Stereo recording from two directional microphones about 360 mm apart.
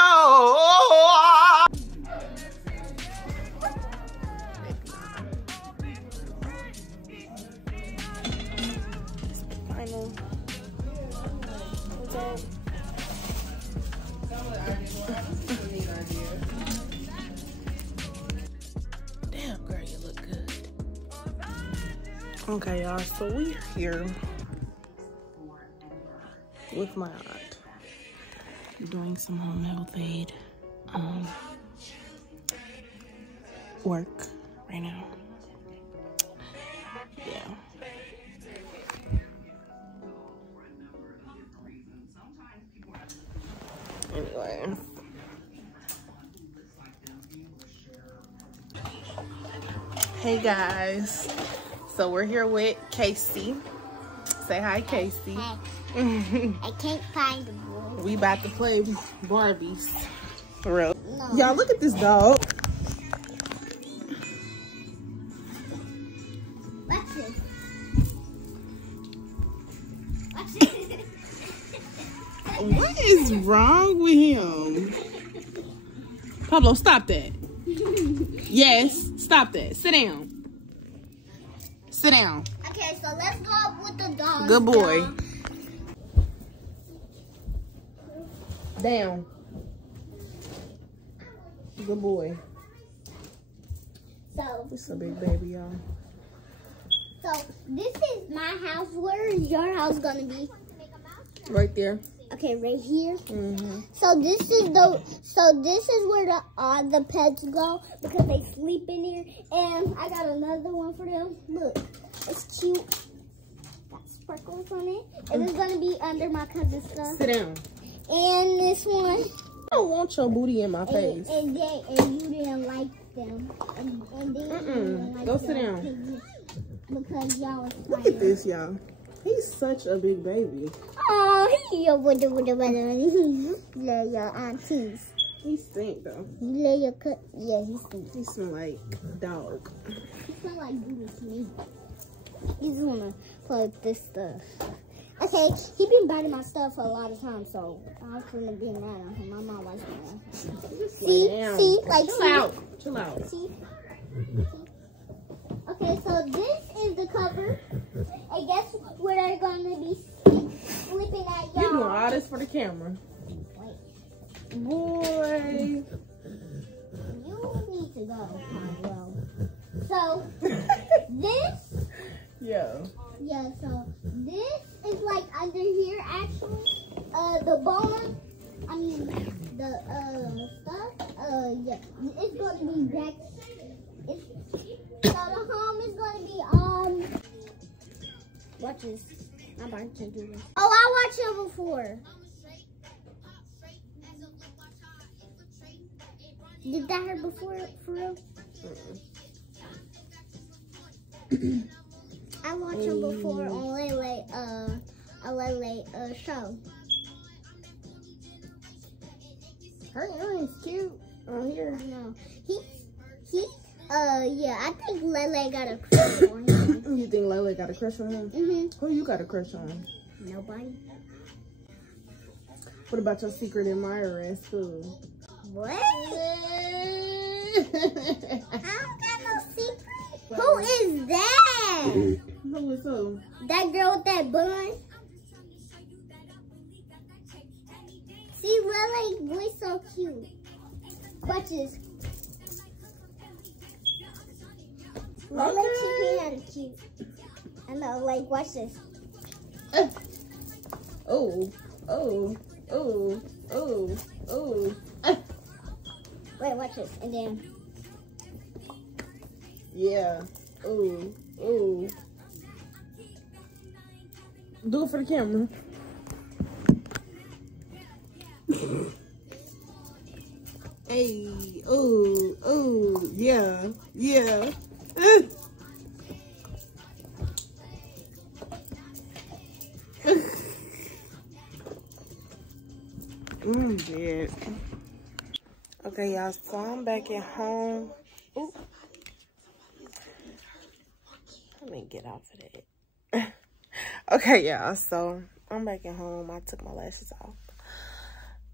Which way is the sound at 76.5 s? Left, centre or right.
Centre.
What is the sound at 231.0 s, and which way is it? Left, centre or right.
Babbling, centre.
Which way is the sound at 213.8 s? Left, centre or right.
Centre.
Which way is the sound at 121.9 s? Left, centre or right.
Centre.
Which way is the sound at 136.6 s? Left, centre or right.
Centre.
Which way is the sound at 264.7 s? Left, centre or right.
Centre.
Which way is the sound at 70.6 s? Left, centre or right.
Centre.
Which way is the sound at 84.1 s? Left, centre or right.
Right.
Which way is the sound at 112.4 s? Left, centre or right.
Centre.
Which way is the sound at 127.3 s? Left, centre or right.
Centre.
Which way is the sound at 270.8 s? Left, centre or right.
Left.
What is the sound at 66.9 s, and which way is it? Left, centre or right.
Music, right.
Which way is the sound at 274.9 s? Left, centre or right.
Left.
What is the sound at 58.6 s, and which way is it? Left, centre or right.
Speech, centre.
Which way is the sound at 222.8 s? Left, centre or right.
Centre.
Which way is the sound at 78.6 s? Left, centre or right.
Centre.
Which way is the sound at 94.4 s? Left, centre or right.
Centre.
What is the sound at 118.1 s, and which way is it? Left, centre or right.
Child singing, centre.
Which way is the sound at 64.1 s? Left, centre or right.
Centre.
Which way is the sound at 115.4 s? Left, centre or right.
Centre.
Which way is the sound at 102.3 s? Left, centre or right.
Centre.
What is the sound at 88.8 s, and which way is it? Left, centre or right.
A woman's voice, centre.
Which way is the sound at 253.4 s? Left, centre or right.
Centre.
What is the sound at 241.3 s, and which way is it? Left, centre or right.
A child's voice, centre.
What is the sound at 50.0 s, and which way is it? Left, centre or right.
Speech, centre.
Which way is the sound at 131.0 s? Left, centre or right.
Centre.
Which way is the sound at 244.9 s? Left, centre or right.
Centre.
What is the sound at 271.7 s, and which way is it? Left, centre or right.
Speech, left.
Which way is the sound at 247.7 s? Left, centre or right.
Centre.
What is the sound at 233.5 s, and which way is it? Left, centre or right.
A child's voice, centre.